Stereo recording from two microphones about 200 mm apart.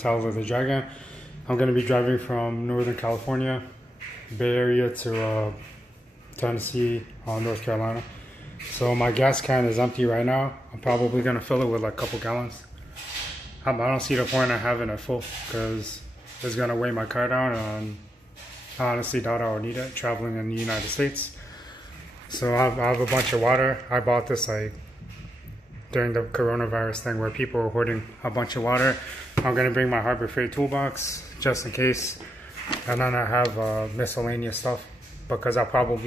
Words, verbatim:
Salva the Dragon. I'm going to be driving from Northern California, Bay Area to uh, Tennessee, uh, North Carolina. So my gas can is empty right now. I'm probably going to fill it with like a couple gallons. I don't see the point of having it full because it's going to weigh my car down, and I honestly doubt I would need it traveling in the United States. So I have, I have a bunch of water. I bought this like during the coronavirus thing where people were hoarding a bunch of water. I'm going to bring my Harbor Freight toolbox just in case. And then I have uh, miscellaneous stuff because I'll probably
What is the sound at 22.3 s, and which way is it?
Speech, 15° left (ahead or behind).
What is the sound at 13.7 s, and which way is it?
Speech, centre (ahead or behind).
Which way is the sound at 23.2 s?
Centre (ahead or behind).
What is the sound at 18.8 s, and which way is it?
Speech, 5° left (ahead or behind).